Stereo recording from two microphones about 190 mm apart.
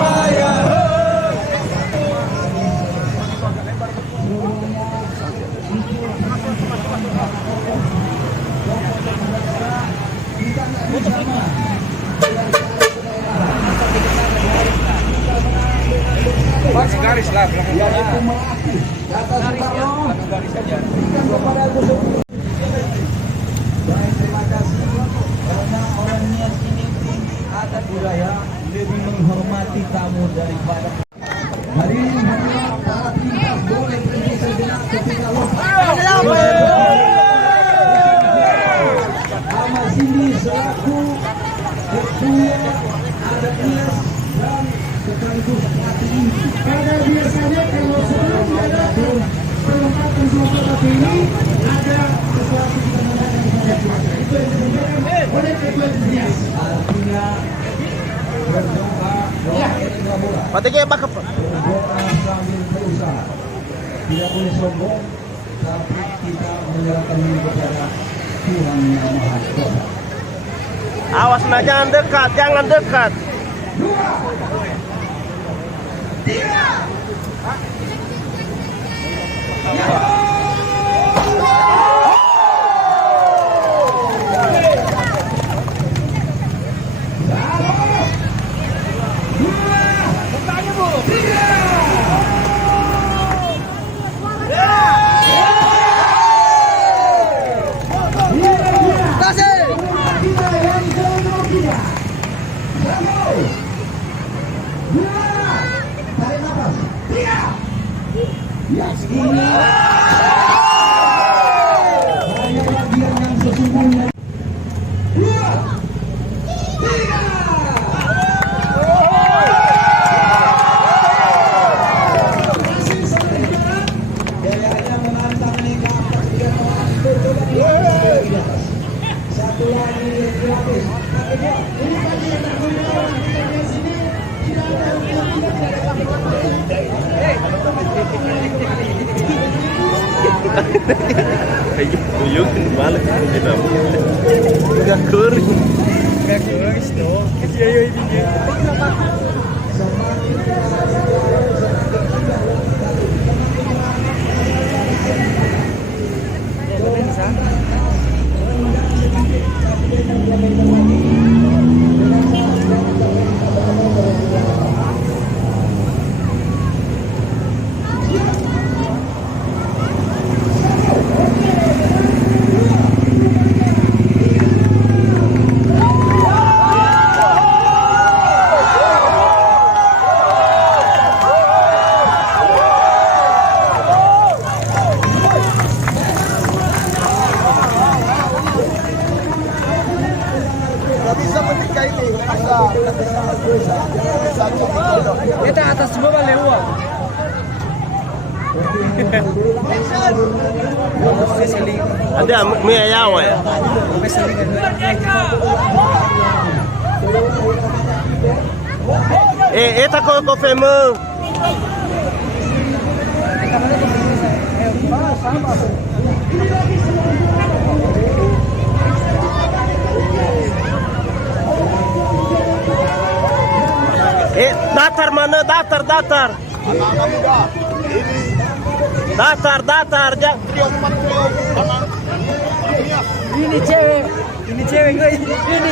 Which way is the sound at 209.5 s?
10° right (ahead or behind).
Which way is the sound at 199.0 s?
65° left (ahead or behind).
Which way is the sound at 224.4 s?
15° right (ahead or behind).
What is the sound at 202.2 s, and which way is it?
Speech, 10° right (ahead or behind).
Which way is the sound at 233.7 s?
35° right (ahead or behind).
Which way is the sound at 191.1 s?
15° right (ahead or behind).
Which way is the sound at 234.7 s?
50° left (ahead or behind).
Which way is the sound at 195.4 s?
60° left (ahead or behind).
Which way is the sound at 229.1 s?
15° right (ahead or behind).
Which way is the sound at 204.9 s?
10° right (ahead or behind).